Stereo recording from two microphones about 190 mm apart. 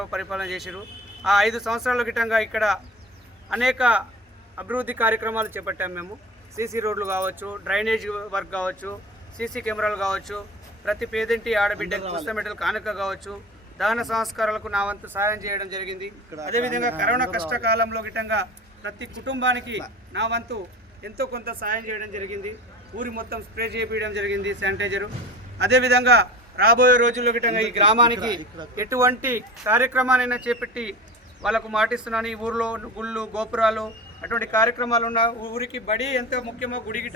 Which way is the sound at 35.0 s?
25° left (ahead or behind).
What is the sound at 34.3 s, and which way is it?
Speech, 10° left (ahead or behind).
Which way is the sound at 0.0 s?
Centre (ahead or behind).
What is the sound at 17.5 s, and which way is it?
Speech, 55° right (ahead or behind).